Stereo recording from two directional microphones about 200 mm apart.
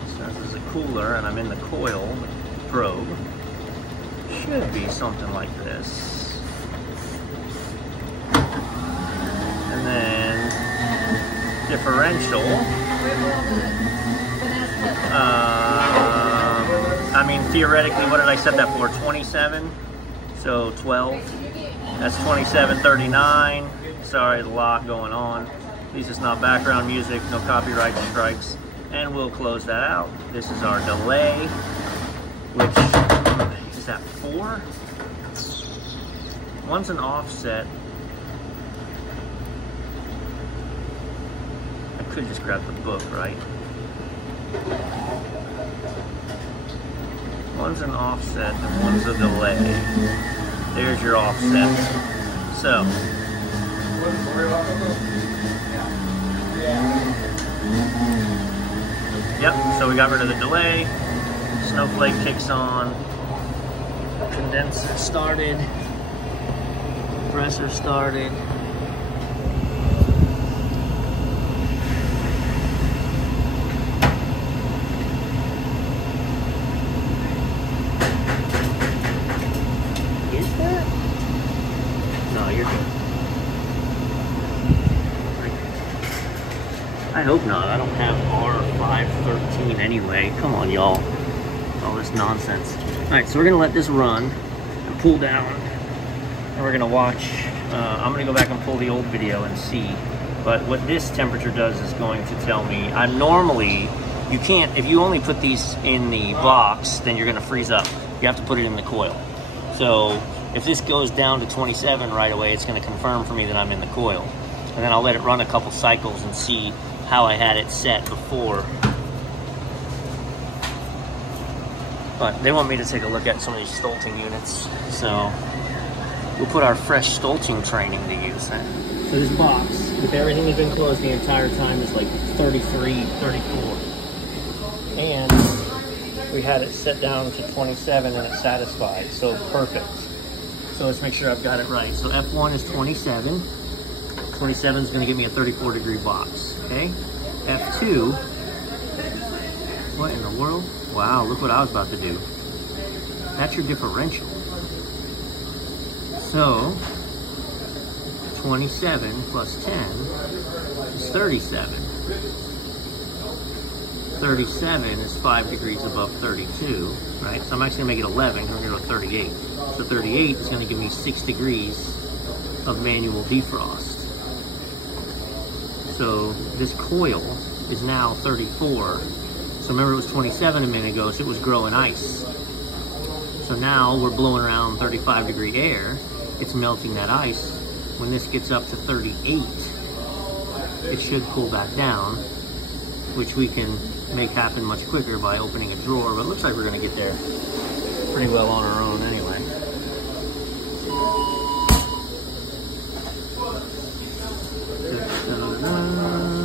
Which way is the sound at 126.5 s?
20° right (ahead or behind).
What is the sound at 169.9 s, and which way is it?
Speech, 20° left (ahead or behind).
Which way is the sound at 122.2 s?
20° right (ahead or behind).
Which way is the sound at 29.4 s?
5° left (ahead or behind).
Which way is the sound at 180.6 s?
20° left (ahead or behind).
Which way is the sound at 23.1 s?
5° left (ahead or behind).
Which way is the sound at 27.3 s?
5° left (ahead or behind).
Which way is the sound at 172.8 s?
15° left (ahead or behind).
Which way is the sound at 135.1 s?
10° right (ahead or behind).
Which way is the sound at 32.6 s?
5° left (ahead or behind).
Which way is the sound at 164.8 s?
20° left (ahead or behind).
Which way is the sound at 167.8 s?
15° left (ahead or behind).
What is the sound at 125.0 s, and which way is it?
Speech, 20° right (ahead or behind).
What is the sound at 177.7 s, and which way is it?
Speech, 20° left (ahead or behind).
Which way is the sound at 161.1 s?
20° left (ahead or behind).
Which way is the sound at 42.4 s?
5° left (ahead or behind).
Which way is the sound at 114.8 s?
15° right (ahead or behind).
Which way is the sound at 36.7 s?
10° left (ahead or behind).